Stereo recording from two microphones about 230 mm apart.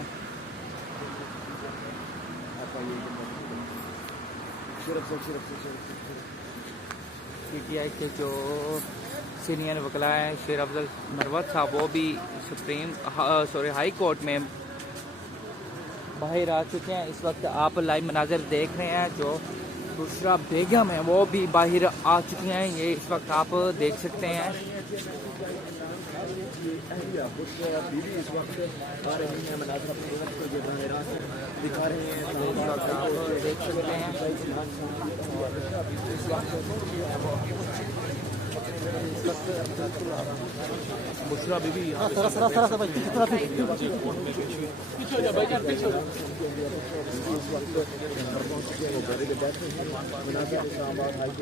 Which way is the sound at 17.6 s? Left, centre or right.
Centre.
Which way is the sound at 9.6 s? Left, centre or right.
Centre.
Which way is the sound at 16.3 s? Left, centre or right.
Centre.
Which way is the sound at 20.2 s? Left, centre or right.
Centre.